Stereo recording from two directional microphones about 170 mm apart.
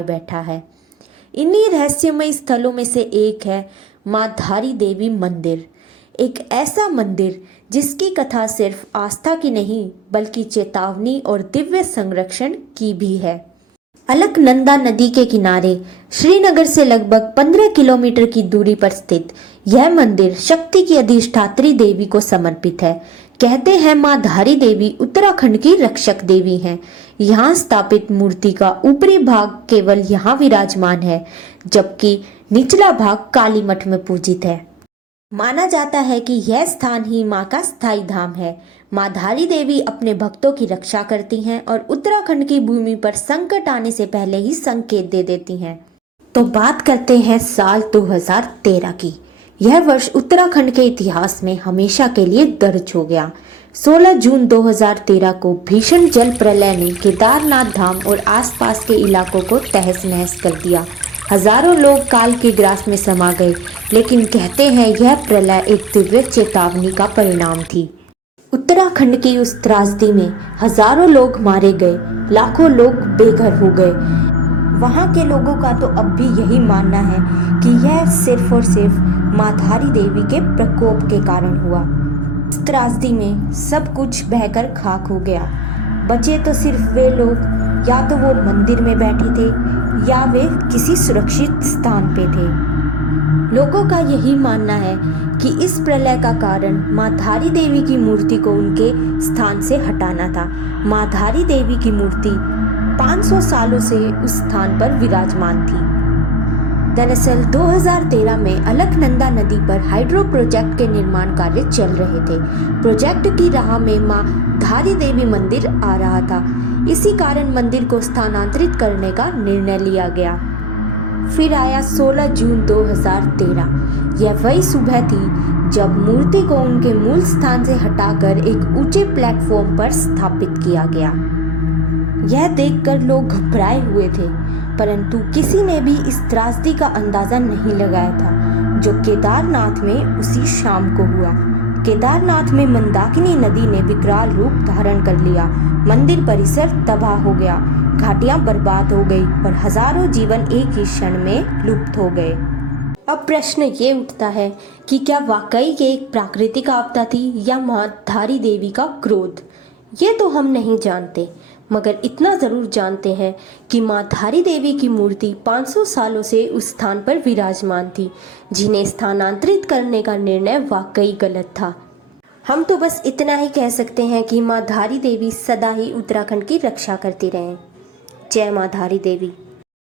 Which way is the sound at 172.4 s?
35° right (ahead or behind).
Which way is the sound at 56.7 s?
Centre (ahead or behind).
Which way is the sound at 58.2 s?
35° right (ahead or behind).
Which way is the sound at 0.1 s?
35° right (ahead or behind).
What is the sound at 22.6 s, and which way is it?
Speech, 35° right (ahead or behind).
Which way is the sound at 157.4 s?
40° right (ahead or behind).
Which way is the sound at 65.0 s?
30° right (ahead or behind).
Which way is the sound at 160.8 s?
50° right (ahead or behind).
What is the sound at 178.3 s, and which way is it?
A woman's voice, 35° right (ahead or behind).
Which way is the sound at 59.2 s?
Centre (ahead or behind).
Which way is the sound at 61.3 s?
35° right (ahead or behind).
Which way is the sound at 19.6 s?
30° right (ahead or behind).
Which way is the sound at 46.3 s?
30° right (ahead or behind).